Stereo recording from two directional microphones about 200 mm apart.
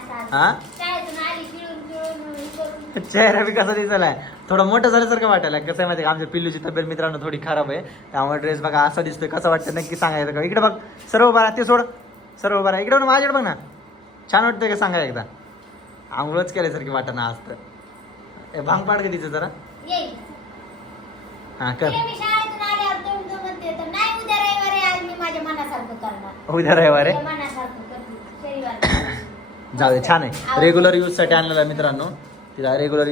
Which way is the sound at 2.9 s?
15° left (ahead or behind).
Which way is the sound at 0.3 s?
20° left (ahead or behind).